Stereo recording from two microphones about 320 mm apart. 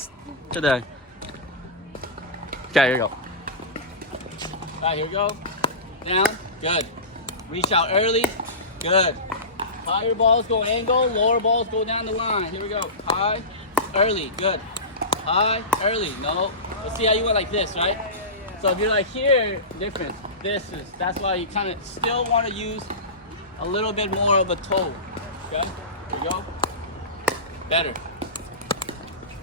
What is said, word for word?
today. Okay, here you go. Alright, here we go. Down. Good. Reach out early. Good. Higher balls go angle. Lower balls go down the line. Here we go. High. Early. Good. High. Early. No. Let's see how you went like this, right? So if you're like here, different. This is, that's why you kind of still want to use a little bit more of a toe. Okay? Here we go. Better.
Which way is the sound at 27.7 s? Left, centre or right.
Centre.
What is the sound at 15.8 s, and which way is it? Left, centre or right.
A man's voice, centre.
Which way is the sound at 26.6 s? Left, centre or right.
Centre.